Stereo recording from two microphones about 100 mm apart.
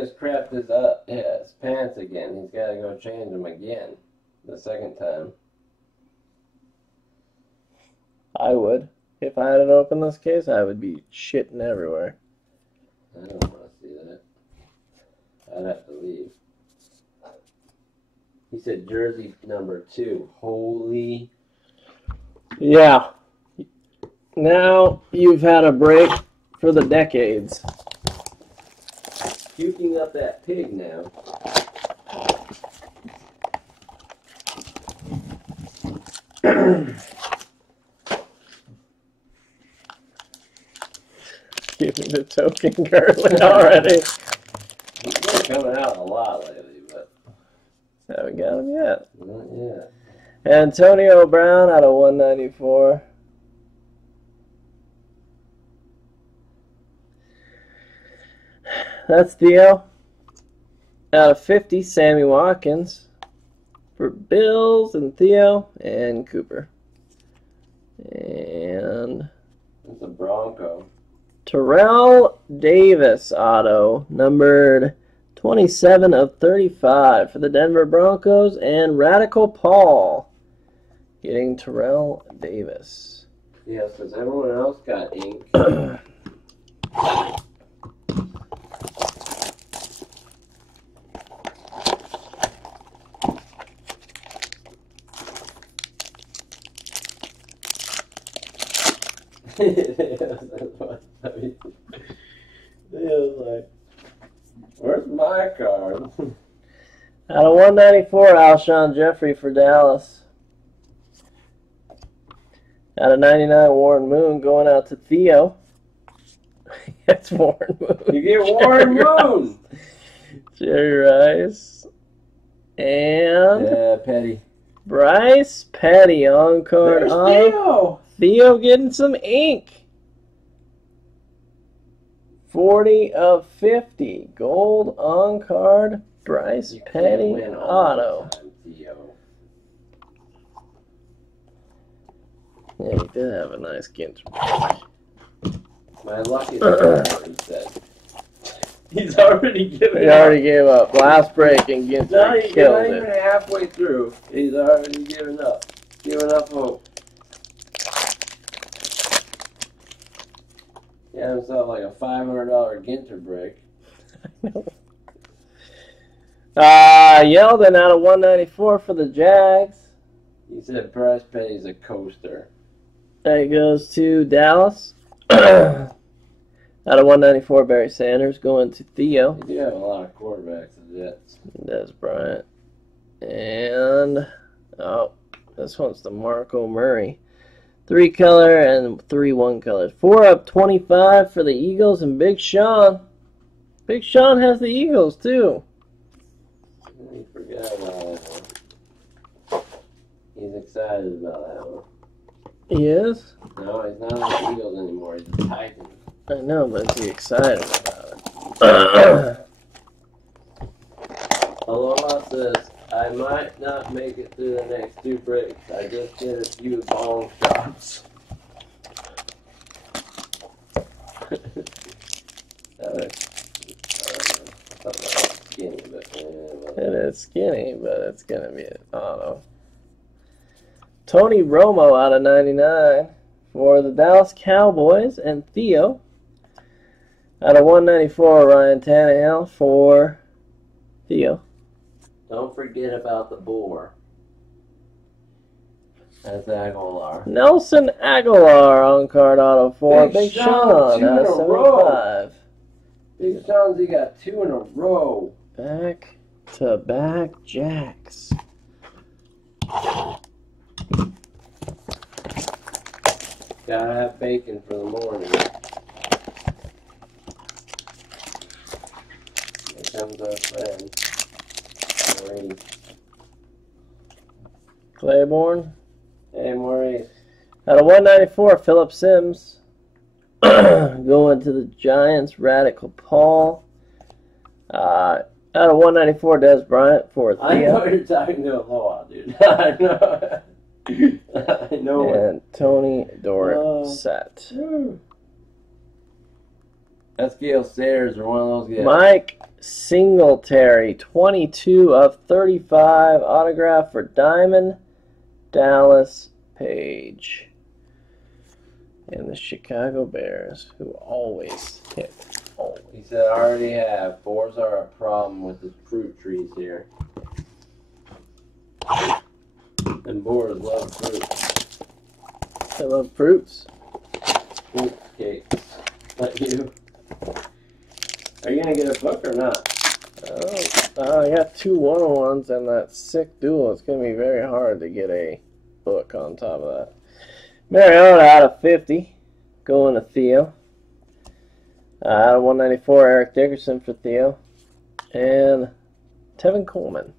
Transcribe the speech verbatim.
Just crapped his, up, his pants again. He's got to go change them again. The second time. I would. If I had to open this case, I would be shitting everywhere. I don't want to see that. I'd have to leave. He said jersey number two. Holy. Yeah. Now you've had a break for the decades. Puking up that pig now. Give me the token Garland already. He's been coming out a lot lately, but haven't got him yet. Not yet. Antonio Brown out of one ninety-four. That's Theo. Out of fifty, Sammy Watkins for Bills and Theo and Cooper. And that's a Bronco. Terrell Davis auto, numbered twenty-seven of thirty-five for the Denver Broncos, and Radical Paul getting Terrell Davis. Yes, has everyone else got ink? Like, where's my card? Out of one ninety-four, Alshon Jeffrey for Dallas. Out of ninety-nine, Warren Moon going out to Theo. That's Warren Moon. You get Warren Moon. Jerry Rice. And yeah, Petty. Bryce Petty on card. There's Theo. Theo getting some ink. forty of fifty. Gold on card. Bryce you Petty auto. Time, Theo. Yeah, he did have a nice Ginter. My lucky number, he said. He's already given He up. already gave up. Last break and Ginter no, he killed not it. Even halfway through. He's already given up. Giving up hope. He had himself like a five hundred dollar Ginter break. uh, Yeldon out of one ninety-four for the Jags. He said Bryce Petty's a coaster. That goes to Dallas. Out of one ninety-four, Barry Sanders going to Theo. You do have a lot of quarterbacks, the Jets. Des Bryant. And, oh, this one's the Marco Murray. Three color and three one colors. Four up twenty-five for the Eagles and Big Sean. Big Sean has the Eagles too. He forgot about that one. He's excited about that one. He is? No, he's not on the Eagles anymore. He's a Titan. I know, but is he excited about it? Aloha says, I might not make it through the next two breaks. I just did a few ball shots. uh, skinny, but, yeah, it is skinny, but it's going to be an auto. Tony Romo out of ninety-nine for the Dallas Cowboys, and Theo out of one ninety-four, Ryan Tannehill for Theo. Don't forget about the boar. That's Aguilar. Nelson Aguilar on card auto for Big, Big Sean out of seventy-five. Big Sean's he got two in a row. Back to back jacks. Gotta have bacon for the morning. Here comes our friend. Maurice. Claiborne. Hey, Maurice. Out of one ninety-four, Phillip Sims. Going to the Giants, Radical Paul. Uh, out of one ninety-four, Des Bryant for Theo. I know you're talking to Aloha, dude. I know. I know. And it. Tony Dorrit uh, set. That's Gale Sayers or one of those guys. Mike Singletary, twenty-two of thirty-five, autograph for Diamond Dallas Page. And the Chicago Bears, who always hit. Always. He said, I already have. Fours are a problem with the fruit trees here. And boars love fruit. They love fruits. Fruit cakes. Like you. Are you going to get a book or not? Oh, uh, I got two one-on-ones and that sick duel. It's going to be very hard to get a book on top of that. Mariota out of fifty. Going to Theo. Uh, out of one ninety-four, Eric Dickerson for Theo. And Tevin Coleman.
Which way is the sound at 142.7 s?
10° left (ahead or behind).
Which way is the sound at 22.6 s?
5° left (ahead or behind).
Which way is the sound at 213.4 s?
Centre (ahead or behind).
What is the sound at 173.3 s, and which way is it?
Speech, 30° left (ahead or behind).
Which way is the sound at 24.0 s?
5° left (ahead or behind).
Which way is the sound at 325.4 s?
Centre (ahead or behind).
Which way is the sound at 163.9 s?
Centre (ahead or behind).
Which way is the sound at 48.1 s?
Centre (ahead or behind).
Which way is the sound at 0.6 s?
10° left (ahead or behind).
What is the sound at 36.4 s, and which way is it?
Dog, 15° left (ahead or behind).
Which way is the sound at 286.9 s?
10° left (ahead or behind).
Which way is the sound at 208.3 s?
Centre (ahead or behind).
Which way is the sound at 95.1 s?
25° left (ahead or behind).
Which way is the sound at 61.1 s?
5° left (ahead or behind).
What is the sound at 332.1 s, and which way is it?
Speech, 5° right (ahead or behind).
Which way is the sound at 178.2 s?
25° left (ahead or behind).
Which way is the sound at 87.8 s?
30° right (ahead or behind).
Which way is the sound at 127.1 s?
20° left (ahead or behind).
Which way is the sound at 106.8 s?
Centre (ahead or behind).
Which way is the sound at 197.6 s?
15° left (ahead or behind).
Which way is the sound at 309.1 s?
5° left (ahead or behind).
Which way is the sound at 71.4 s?
5° left (ahead or behind).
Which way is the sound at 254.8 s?
25° left (ahead or behind).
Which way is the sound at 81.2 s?
Centre (ahead or behind).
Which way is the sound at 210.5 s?
5° right (ahead or behind).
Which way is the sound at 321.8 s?
25° left (ahead or behind).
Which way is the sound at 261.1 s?
Centre (ahead or behind).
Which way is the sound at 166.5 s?
Centre (ahead or behind).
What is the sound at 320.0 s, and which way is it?
Speech, centre (ahead or behind).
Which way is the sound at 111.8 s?
30° right (ahead or behind).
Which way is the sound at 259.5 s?
Centre (ahead or behind).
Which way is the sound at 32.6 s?
Centre (ahead or behind).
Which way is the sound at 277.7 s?
Centre (ahead or behind).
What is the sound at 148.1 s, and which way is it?
Dog, 25° left (ahead or behind).